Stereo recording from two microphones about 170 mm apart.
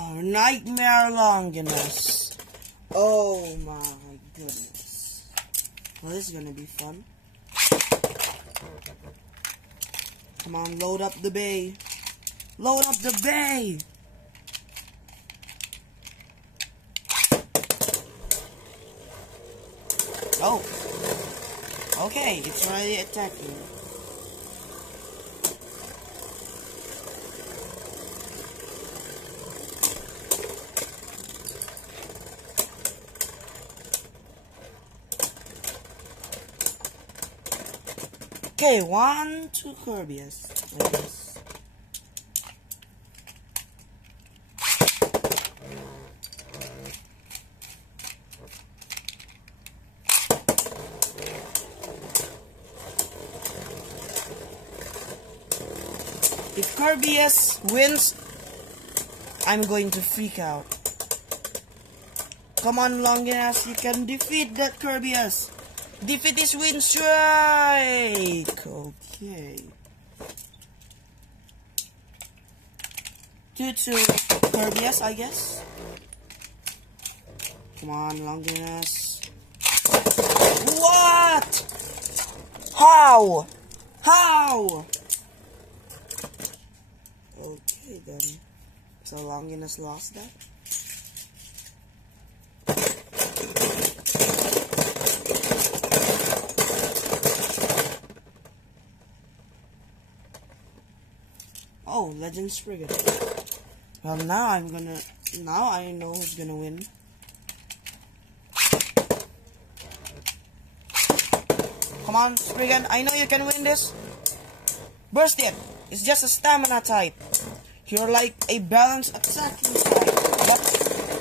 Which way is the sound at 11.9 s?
65° right (ahead or behind).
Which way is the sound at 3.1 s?
45° right (ahead or behind).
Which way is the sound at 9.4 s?
70° right (ahead or behind).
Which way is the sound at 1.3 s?
35° right (ahead or behind).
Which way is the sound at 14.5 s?
65° right (ahead or behind).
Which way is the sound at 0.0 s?
45° right (ahead or behind).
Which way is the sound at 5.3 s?
60° right (ahead or behind).